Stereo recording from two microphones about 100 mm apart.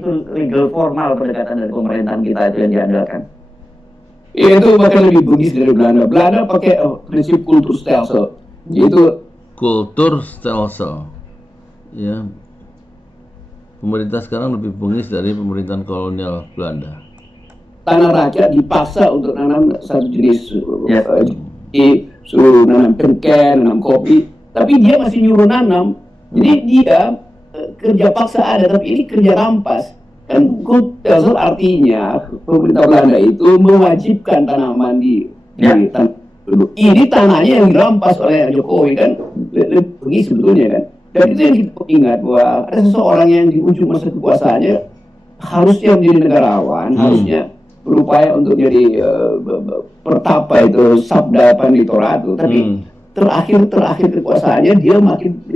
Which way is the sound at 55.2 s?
25° left (ahead or behind).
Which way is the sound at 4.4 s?
Centre (ahead or behind).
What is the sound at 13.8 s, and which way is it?
Speech, 20° left (ahead or behind).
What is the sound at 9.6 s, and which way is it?
Speech, 15° left (ahead or behind).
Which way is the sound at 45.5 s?
Centre (ahead or behind).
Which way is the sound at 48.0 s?
5° left (ahead or behind).